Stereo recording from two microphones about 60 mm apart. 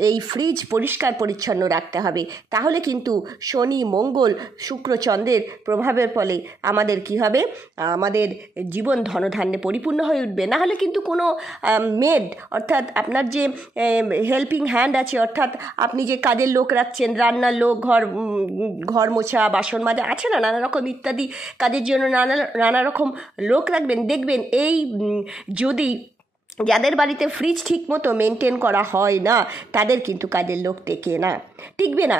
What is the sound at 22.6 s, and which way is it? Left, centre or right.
A woman's voice, right.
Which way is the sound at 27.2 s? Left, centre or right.
Centre.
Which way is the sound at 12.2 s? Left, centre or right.
Right.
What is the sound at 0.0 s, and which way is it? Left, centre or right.
A woman's voice, right.